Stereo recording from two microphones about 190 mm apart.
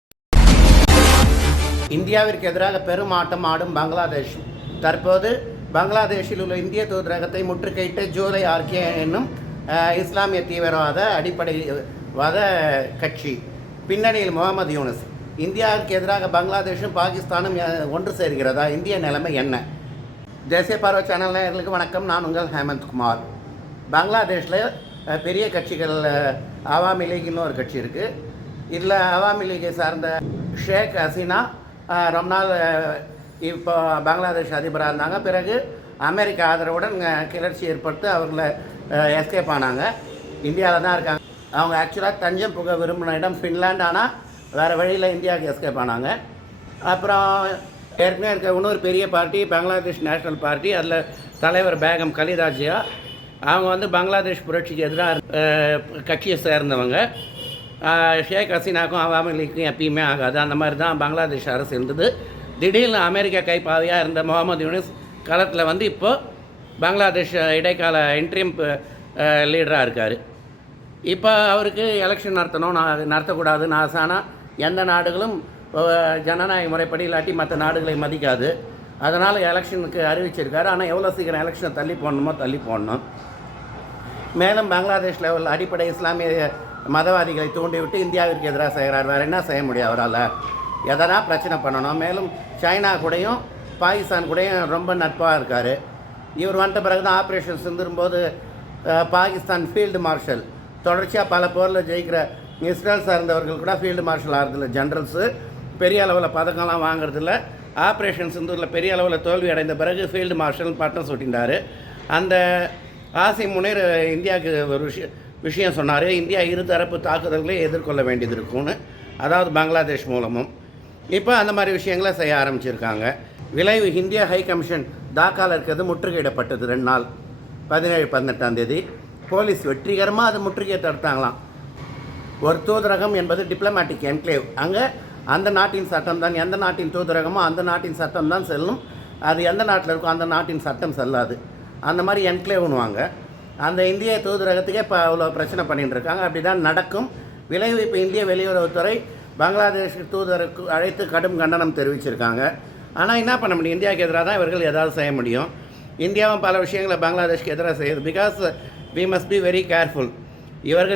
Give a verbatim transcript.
இந்தியாவிற்கு எதிராக பெரும் ஆட்டம் ஆடும் பங்களாதேஷ். தற்போது பங்களாதேஷில் உள்ள இந்திய தூதரகத்தை முற்றுகையிட்ட ஜூலை ஆர்கே என்னும் இஸ்லாமிய தீவிரவாத அடிப்படைவாத கட்சி. பின்னணியில் முகமது யூனுஸ். இந்தியாவிற்கு எதிராக பங்களாதேஷும் பாகிஸ்தானும் ஒன்று சேர்கிறதா? இந்திய நிலைமை என்ன? தேசிய பார்வை சேனல் நேயர்களுக்கு வணக்கம். நான் உங்கள் ஹேமந்த் குமார். பங்களாதேஷில் பெரிய கட்சிகள் அவாமி லீக்னு ஒரு கட்சி இருக்குது. இதில் அவாமி லீகை சார்ந்த ஷேக் ஹசீனா ரொம்ப நாள் இப்போ பங்களாதேஷ் அதிபராக இருந்தாங்க. பிறகு அமெரிக்க ஆதரவுடன் கிளர்ச்சி ஏற்படுத்தி அவங்கள எஸ்கேப் ஆனாங்க. இந்தியாவில் தான் இருக்காங்க. அவங்க ஆக்சுவலாக தஞ்சம் புக விரும்பின இடம் ஃபின்லாண்ட். ஆனால் வேறு வழியில் இந்தியாவுக்கு எஸ்கேப் ஆனாங்க. அப்புறம் ஏற்கனவே இருக்க இன்னொரு பெரிய பார்ட்டி பங்களாதேஷ் நேஷ்னல் பார்ட்டி. அதில் தலைவர் பேகம் கலீதா ஜியா. அவங்க வந்து பங்களாதேஷ் புரட்சிக்கு எதிராக கட்சியை சேர்ந்தவங்க. ஷேக் ஹசீனாக்கும் அவாமி லீக்கும் எப்பயுமே ஆகாது. அந்த மாதிரி தான் பங்களாதேஷ் அரசு இருந்தது. திடீர்னு அமெரிக்கா கைப்பாவையாக இருந்த முகமது யூனுஸ் காலத்தில் வந்து இப்போது பங்களாதேஷ் இடைக்கால இன்ட்ரீம் லீடராக இருக்கார். இப்போ அவருக்கு எலெக்ஷன் நடத்தணும், நான் நடத்தக்கூடாதுன்னு ஆசை. ஆனால் எந்த நாடுகளும் ஜனநாயக முறைப்படி இல்லாட்டி மற்ற நாடுகளை மதிக்காது. அதனால் எலெக்ஷனுக்கு அறிவிச்சிருக்காரு. ஆனால் எவ்வளோ சீக்கிரம் எலெக்ஷனை தள்ளி போடணுமோ தள்ளி போடணும். மேலும் பங்களாதேஷ் லெவல் அடிப்படை இஸ்லாமிய மதவாதிகளை தூண்டிவிட்டு இந்தியாவிற்கு எதிராக செய்கிறார். வேறு என்ன செய்ய முடியும் அவரால்? எதனா பிரச்சனை பண்ணணும். மேலும் சைனா கூடயும் பாகிஸ்தான் கூடயும் ரொம்ப நட்பாக இருக்கார். இவர் வந்த பிறகு தான் ஆப்ரேஷன் சிந்துரும்போது பாகிஸ்தான் ஃபீல்டு மார்ஷல் தொடர்ச்சியாக பல போரில் ஜெயிக்கிற இஸ்ரேல் சார்ந்தவர்கள் கூட ஃபீல்டு மார்ஷல் ஆகிறதில்ல. ஜென்ரல்ஸு பெரிய அளவில் பதக்கம்லாம் வாங்குறதில்ல. ஆப்ரேஷன் சிந்தூரில் பெரிய அளவில் தோல்வி அடைந்த பிறகு ஃபீல்டு மார்ஷல் பட்டம் சூட்டினார். அந்த ஆசிம் முனீர் இந்தியாவுக்கு ஒரு விஷயம் விஷயம் சொன்னார். இந்தியா இருதரப்பு தாக்குதல்களை எதிர்கொள்ள வேண்டியது இருக்கும்னு, அதாவது பங்களாதேஷ் மூலமும். இப்போ அந்த மாதிரி விஷயங்களை செய்ய ஆரம்பிச்சிருக்காங்க. விளைவு இந்தியா ஹை கமிஷன் தாக்காவில் இருக்கிறது முற்றுகையிடப்பட்டது. ரெண்டு நாள் பதினேழு பதினெட்டாம் தேதி போலீஸ் வெற்றிகரமாக அது முற்றுகையை தடுத்தாங்களாம். ஒரு தூதரகம் என்பது டிப்ளமேட்டிக் என்க்ளேவ். அங்கே அந்த நாட்டின் சட்டம் தான், எந்த நாட்டின் தூதரகமோ அந்த நாட்டின் சட்டம் தான் செல்லும். அது எந்த நாட்டில் இருக்கோ அந்த நாட்டின் சட்டம் செல்லாது. அந்த மாதிரி என்க்ளேவ்னுவாங்க. அந்த இந்திய தூதரகத்துக்கே இப்போ அவ்வளோ பிரச்சனை பண்ணிகிட்டு இருக்காங்க. அப்படி தான் நடக்கும். விளைவு இப்போ இந்திய வெளியுறவுத்துறை பங்களாதேஷ் தூதருக்கு அழைத்து கடும் கண்டனம் தெரிவிச்சிருக்காங்க. ஆனால் என்ன பண்ண முடியும்? இந்தியாவுக்கு எதிராக தான் இவர்கள் ஏதாவது செய்ய முடியும். இந்தியாவும் பல விஷயங்களை பங்களாதேஷ்க்கு எதிராக செய்யுது. Because we must be very careful. இவர்கள்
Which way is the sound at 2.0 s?
5° left (ahead or behind).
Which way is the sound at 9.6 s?
5° left (ahead or behind).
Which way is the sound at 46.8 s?
15° left (ahead or behind).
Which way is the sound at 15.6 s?
5° left (ahead or behind).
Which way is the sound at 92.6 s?
15° left (ahead or behind).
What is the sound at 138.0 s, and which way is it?
A man's voice, 15° left (ahead or behind).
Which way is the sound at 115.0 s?
5° left (ahead or behind).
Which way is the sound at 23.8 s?
15° left (ahead or behind).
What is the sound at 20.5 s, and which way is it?
A man's voice, 15° left (ahead or behind).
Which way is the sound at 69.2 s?
5° left (ahead or behind).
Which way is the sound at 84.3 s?
10° left (ahead or behind).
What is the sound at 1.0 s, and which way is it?
Music, centre (ahead or behind).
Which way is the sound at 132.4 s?
10° left (ahead or behind).